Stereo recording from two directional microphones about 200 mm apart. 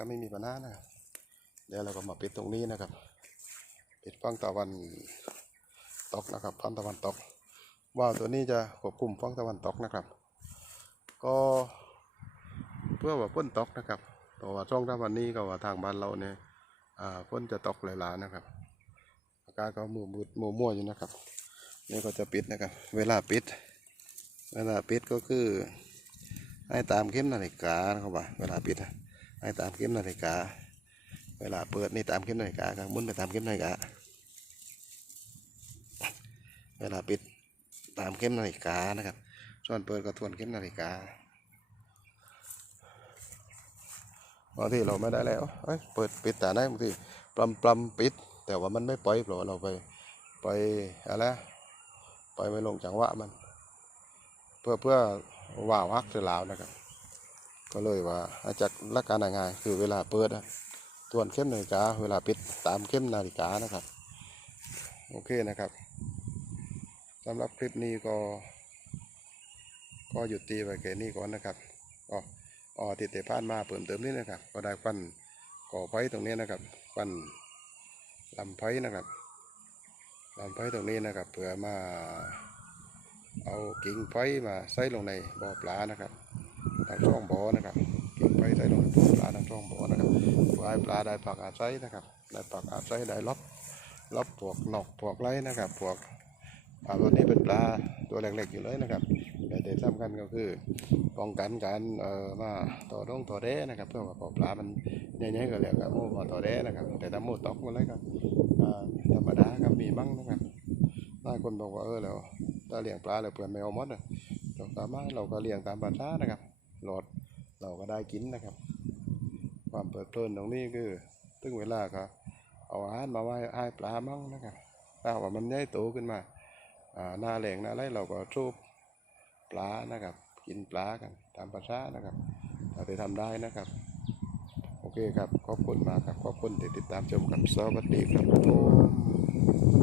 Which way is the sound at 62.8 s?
30° left (ahead or behind).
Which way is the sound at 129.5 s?
10° left (ahead or behind).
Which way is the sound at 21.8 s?
5° right (ahead or behind).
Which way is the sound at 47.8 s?
30° left (ahead or behind).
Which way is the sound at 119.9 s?
5° left (ahead or behind).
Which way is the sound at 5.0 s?
10° left (ahead or behind).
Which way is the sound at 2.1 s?
25° left (ahead or behind).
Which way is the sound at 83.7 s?
10° left (ahead or behind).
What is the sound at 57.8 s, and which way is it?
Speech, 20° left (ahead or behind).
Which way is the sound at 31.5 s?
10° right (ahead or behind).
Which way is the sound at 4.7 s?
Centre (ahead or behind).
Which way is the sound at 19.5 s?
10° left (ahead or behind).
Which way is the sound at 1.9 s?
Centre (ahead or behind).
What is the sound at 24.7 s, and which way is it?
Speech, 5° right (ahead or behind).